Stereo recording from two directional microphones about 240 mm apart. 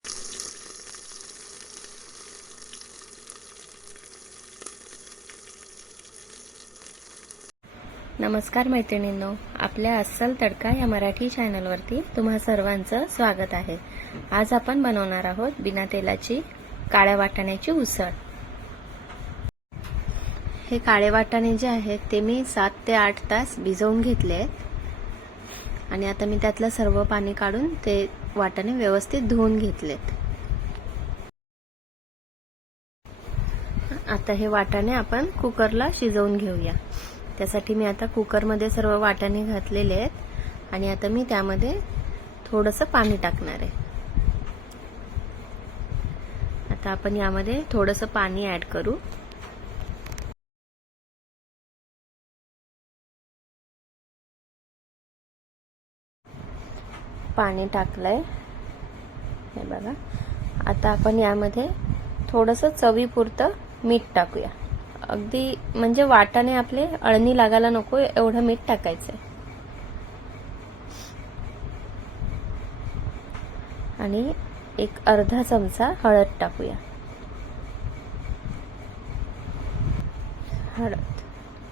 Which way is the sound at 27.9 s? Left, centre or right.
Centre.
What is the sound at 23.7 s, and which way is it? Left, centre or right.
Speech, centre.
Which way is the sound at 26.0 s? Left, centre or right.
Centre.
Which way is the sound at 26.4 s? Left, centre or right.
Centre.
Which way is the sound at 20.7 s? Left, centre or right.
Centre.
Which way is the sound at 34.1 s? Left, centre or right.
Centre.